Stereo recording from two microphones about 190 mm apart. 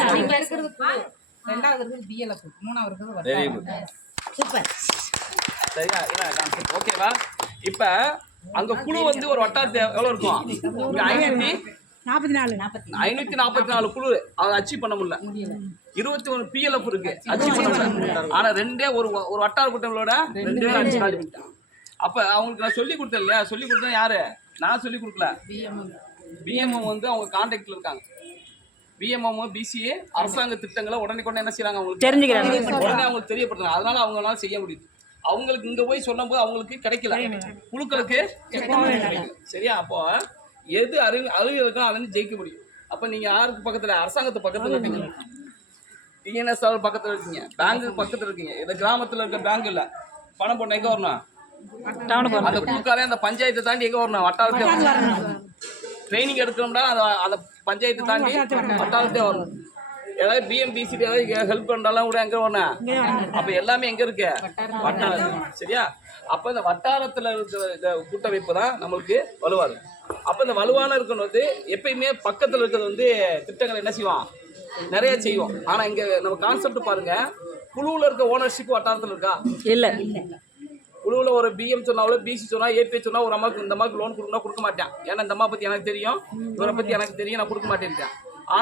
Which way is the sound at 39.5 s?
40° left (ahead or behind).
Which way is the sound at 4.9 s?
35° right (ahead or behind).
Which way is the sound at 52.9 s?
5° right (ahead or behind).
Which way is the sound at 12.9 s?
5° left (ahead or behind).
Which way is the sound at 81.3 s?
15° left (ahead or behind).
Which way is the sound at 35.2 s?
40° right (ahead or behind).